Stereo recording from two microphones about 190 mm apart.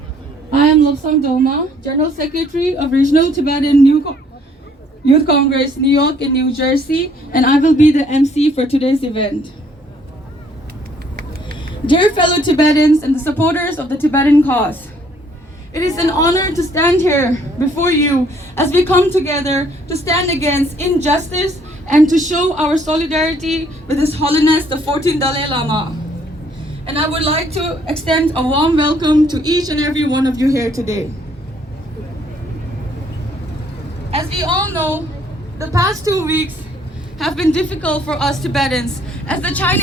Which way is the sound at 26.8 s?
30° right (ahead or behind).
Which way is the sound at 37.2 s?
Centre (ahead or behind).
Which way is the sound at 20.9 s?
35° right (ahead or behind).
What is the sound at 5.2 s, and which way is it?
Speech, 60° left (ahead or behind).